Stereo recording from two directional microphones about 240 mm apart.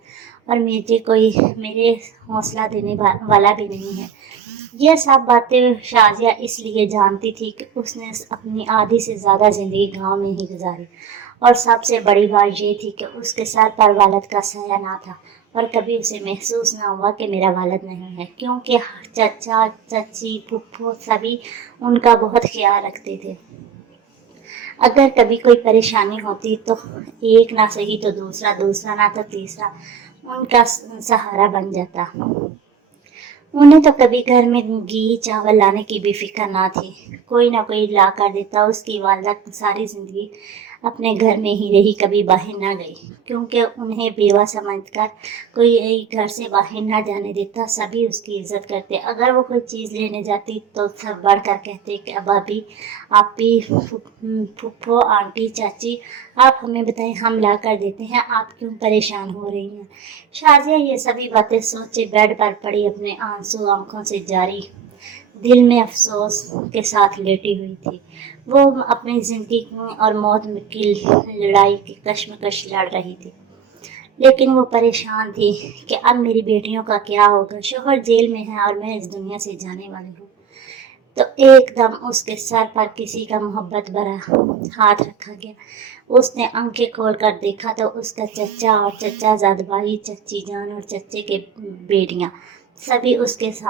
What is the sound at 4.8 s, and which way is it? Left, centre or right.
A woman's voice, right.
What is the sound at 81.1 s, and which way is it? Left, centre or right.
A woman's voice, right.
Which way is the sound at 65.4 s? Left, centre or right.
Right.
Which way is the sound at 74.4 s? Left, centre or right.
Right.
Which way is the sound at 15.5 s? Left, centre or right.
Right.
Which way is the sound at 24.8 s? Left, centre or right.
Right.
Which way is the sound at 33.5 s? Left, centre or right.
Right.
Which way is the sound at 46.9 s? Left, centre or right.
Right.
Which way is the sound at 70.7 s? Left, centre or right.
Right.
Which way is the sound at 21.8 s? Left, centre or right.
Right.